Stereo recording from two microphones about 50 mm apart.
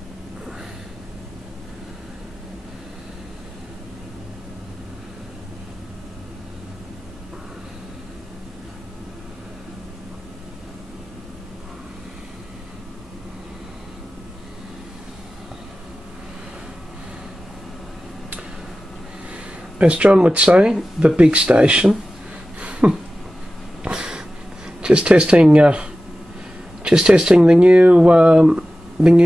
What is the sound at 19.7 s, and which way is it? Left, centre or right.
Speech, right.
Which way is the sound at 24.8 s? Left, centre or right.
Right.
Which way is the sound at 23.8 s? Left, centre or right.
Centre.